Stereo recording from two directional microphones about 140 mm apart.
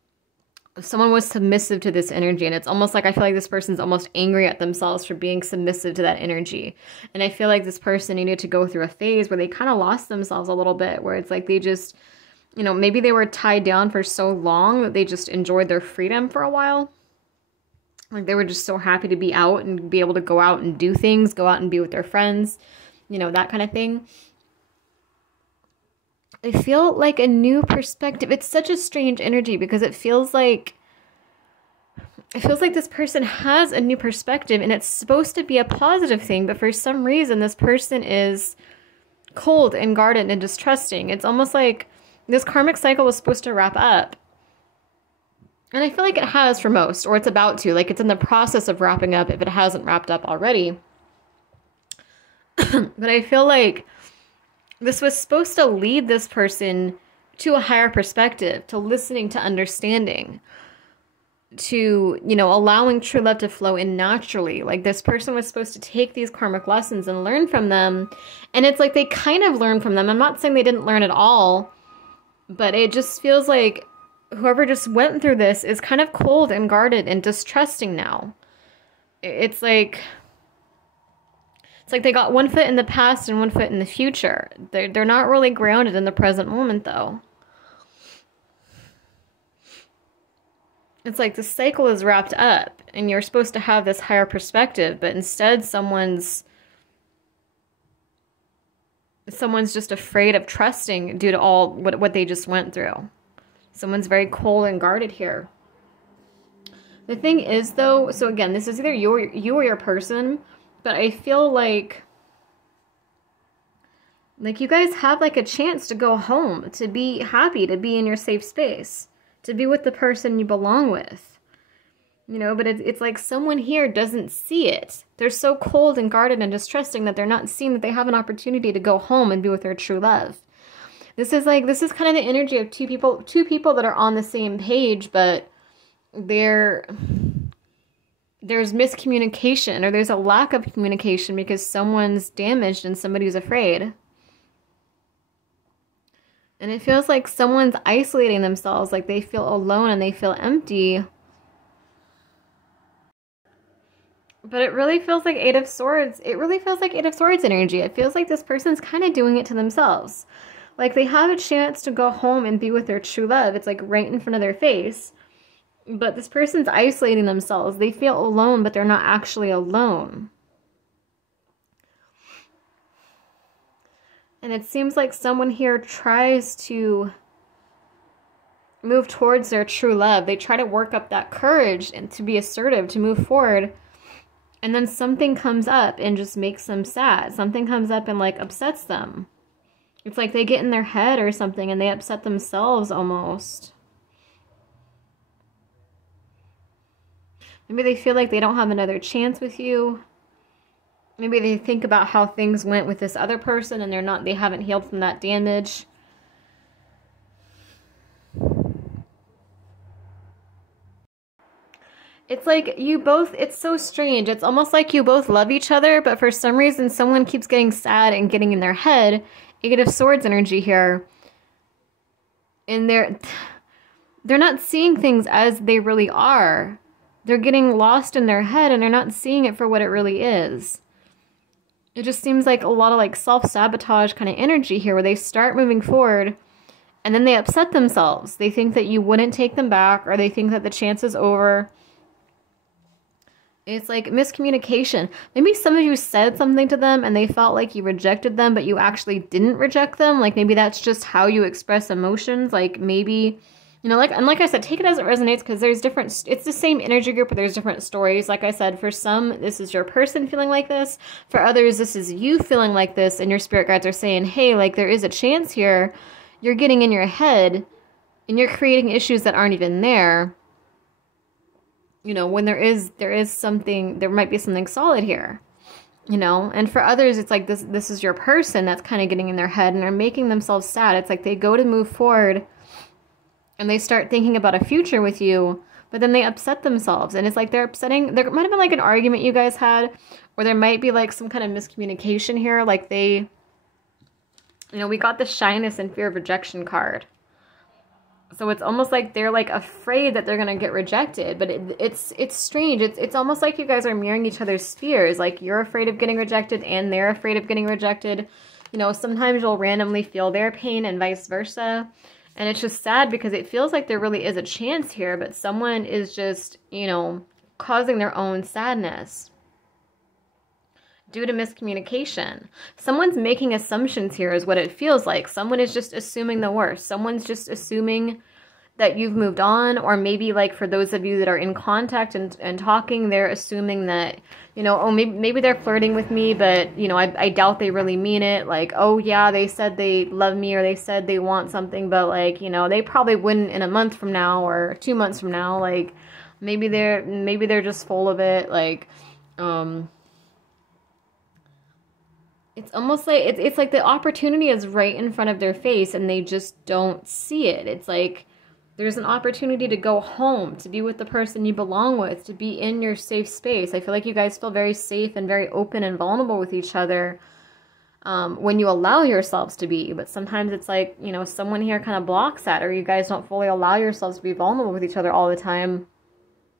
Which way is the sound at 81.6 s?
90° right.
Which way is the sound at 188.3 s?
55° right (ahead or behind).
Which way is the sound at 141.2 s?
70° right (ahead or behind).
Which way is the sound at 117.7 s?
90° right.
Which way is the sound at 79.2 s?
90° right.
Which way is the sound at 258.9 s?
50° right (ahead or behind).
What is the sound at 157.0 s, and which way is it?
A woman's voice, 55° right (ahead or behind).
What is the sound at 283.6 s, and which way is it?
Speech, 70° right (ahead or behind).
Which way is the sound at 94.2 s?
85° right.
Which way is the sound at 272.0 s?
55° right (ahead or behind).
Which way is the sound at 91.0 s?
80° right.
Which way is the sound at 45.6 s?
75° right (ahead or behind).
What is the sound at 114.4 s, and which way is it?
A woman's voice, 90° right.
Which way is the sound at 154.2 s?
10° right (ahead or behind).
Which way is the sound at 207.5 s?
60° right (ahead or behind).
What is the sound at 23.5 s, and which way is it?
Speech, 60° right (ahead or behind).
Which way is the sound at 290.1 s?
90° right.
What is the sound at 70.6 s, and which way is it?
A woman's voice, 70° right (ahead or behind).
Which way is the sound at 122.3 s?
85° right.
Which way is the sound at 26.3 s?
70° right (ahead or behind).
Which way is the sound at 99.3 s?
90° right.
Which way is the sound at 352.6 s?
45° right (ahead or behind).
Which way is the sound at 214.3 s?
60° right (ahead or behind).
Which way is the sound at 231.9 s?
65° right (ahead or behind).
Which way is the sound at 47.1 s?
85° right.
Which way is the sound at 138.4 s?
45° right (ahead or behind).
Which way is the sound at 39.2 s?
90° right.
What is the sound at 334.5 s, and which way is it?
A woman's voice, 20° right (ahead or behind).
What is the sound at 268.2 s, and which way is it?
A woman's voice, 75° right (ahead or behind).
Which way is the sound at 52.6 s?
90° right.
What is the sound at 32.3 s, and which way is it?
A woman's voice, 65° right (ahead or behind).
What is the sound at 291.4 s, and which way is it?
A woman's voice, 45° right (ahead or behind).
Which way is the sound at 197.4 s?
55° right (ahead or behind).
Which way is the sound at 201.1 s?
60° right (ahead or behind).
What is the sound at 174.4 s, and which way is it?
A woman's voice, 50° right (ahead or behind).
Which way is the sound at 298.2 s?
10° right (ahead or behind).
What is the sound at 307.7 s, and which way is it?
Speech, 30° right (ahead or behind).